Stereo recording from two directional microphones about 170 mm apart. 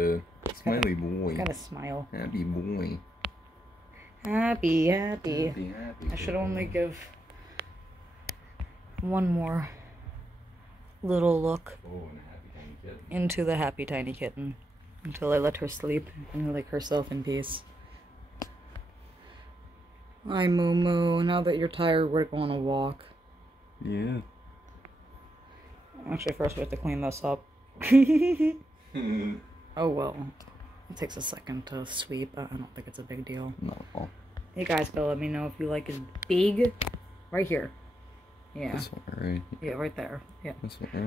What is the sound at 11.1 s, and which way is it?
Speech, 15° right (ahead or behind).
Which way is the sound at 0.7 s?
65° left (ahead or behind).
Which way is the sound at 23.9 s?
85° left.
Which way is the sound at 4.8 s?
20° right (ahead or behind).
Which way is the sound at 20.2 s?
30° right (ahead or behind).